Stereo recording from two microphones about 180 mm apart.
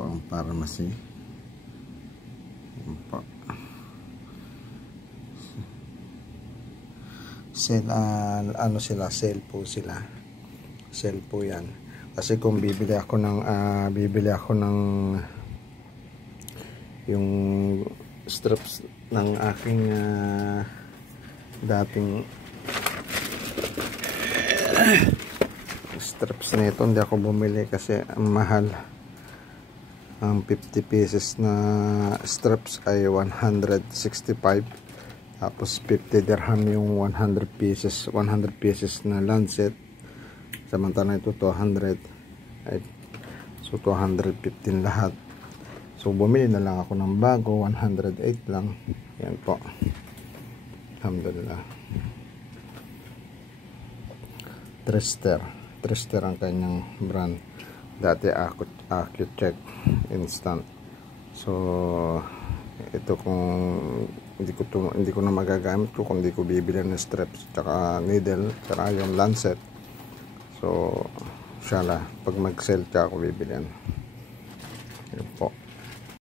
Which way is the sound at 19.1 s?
65° left (ahead or behind).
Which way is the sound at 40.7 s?
15° left (ahead or behind).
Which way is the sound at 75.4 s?
25° left (ahead or behind).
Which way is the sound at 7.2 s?
10° left (ahead or behind).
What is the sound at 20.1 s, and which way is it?
Mantra, 70° left (ahead or behind).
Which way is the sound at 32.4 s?
20° left (ahead or behind).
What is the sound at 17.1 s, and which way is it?
Speech, 20° left (ahead or behind).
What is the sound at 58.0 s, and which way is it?
Speech, 15° left (ahead or behind).